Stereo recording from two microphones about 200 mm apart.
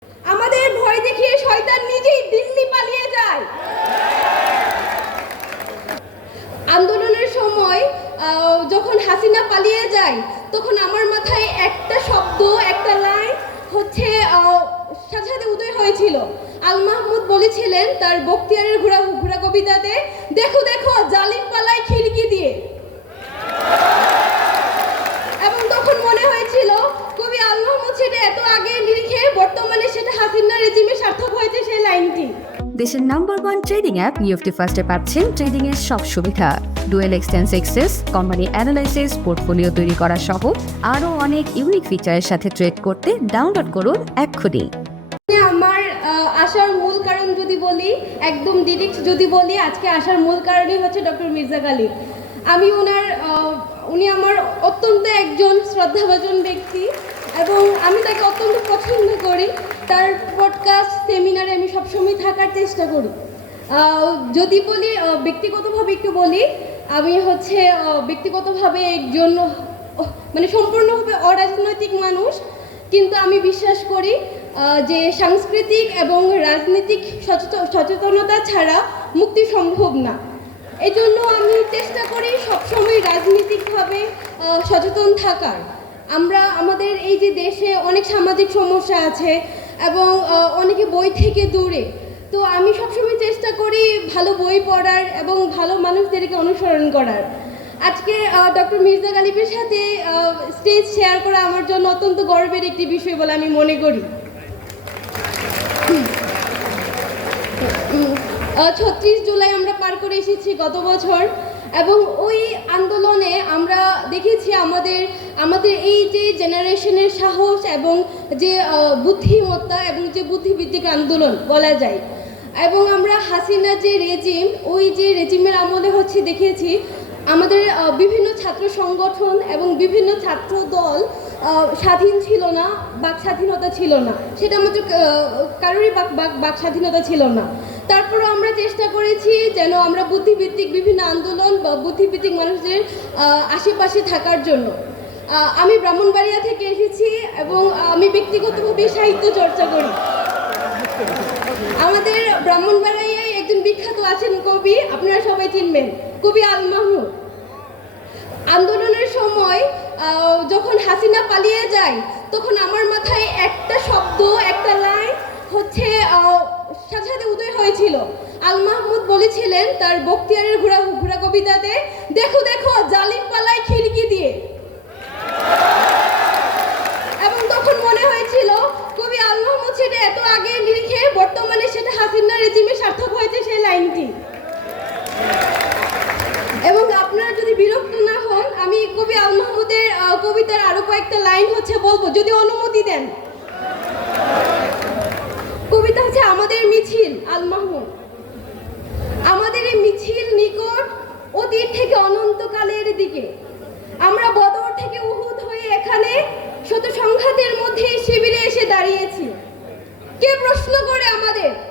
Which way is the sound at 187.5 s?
40° left (ahead or behind).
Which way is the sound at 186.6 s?
40° left (ahead or behind).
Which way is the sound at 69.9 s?
40° left (ahead or behind).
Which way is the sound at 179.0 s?
40° left (ahead or behind).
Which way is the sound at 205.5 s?
40° left (ahead or behind).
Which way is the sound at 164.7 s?
40° left (ahead or behind).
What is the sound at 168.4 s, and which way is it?
A woman's voice, 40° left (ahead or behind).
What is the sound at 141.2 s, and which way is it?
A woman's voice, 40° left (ahead or behind).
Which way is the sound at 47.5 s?
40° left (ahead or behind).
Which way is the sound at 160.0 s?
40° left (ahead or behind).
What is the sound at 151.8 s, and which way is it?
A woman's voice, 40° left (ahead or behind).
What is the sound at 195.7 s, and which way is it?
A woman's voice, 40° left (ahead or behind).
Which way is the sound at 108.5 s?
40° left (ahead or behind).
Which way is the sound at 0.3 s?
40° left (ahead or behind).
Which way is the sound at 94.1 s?
40° left (ahead or behind).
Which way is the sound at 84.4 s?
40° left (ahead or behind).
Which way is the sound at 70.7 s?
40° left (ahead or behind).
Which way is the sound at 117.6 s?
40° left (ahead or behind).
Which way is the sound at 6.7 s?
40° left (ahead or behind).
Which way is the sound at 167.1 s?
40° left (ahead or behind).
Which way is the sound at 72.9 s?
40° left (ahead or behind).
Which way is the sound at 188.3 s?
40° left (ahead or behind).